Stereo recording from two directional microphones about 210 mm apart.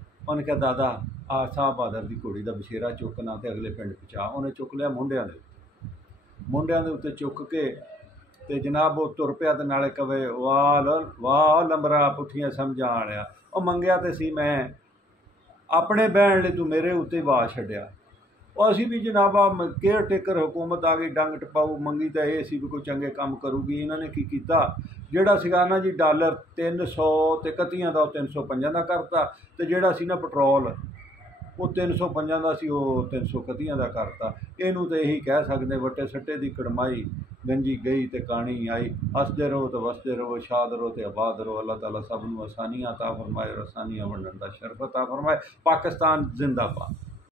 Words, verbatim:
उन्हें कहा दादा आ शाह बहादुर की घोड़ी का बछेरा चुकना तो अगले पिंड पहुँचा। उन्हें चुक लिया मुंडिया के मुंडिया के उत्ते चुक के ते जनाब वो तुर पिया ते नाले कवे वाह वाह लंबरा पुठियां समझा आया और मंगया तो सी मैं अपने बहन लिए तू मेरे उत्ते वाह छड्या। और असी भी जनाब केयर टेकर हुकूमत आ गई डंग टपाऊ मंगी तो यह सी भी कोई चंगे काम करूगी। इन्होंने की किया जिहड़ा सीगा ना जी डॉलर तीन सौ तो कत्तियां का तीन सौ पंजां का करता तो जिहड़ा सी ना पेट्रोल वो तीन सौ पंजां का सी वो तीन सौ कत्तियां का करता। इनू तो यही कह सकते वट्टे सट्टे की कड़माई गंजी गई तो कहानी आई। हसदे रहो तो वसदे रहो शाद रहो तो आबाद रहो। अल्लाह ताला सब नूं आसानियां अता फरमाए और आसानियां वंडण दा शरफ अता फरमाए। पाकिस्तान जिंदाबाद।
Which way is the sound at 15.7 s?
10° right (ahead or behind).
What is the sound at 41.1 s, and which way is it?
A man's voice, 10° right (ahead or behind).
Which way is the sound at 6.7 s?
10° right (ahead or behind).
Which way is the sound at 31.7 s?
10° right (ahead or behind).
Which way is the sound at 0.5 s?
10° right (ahead or behind).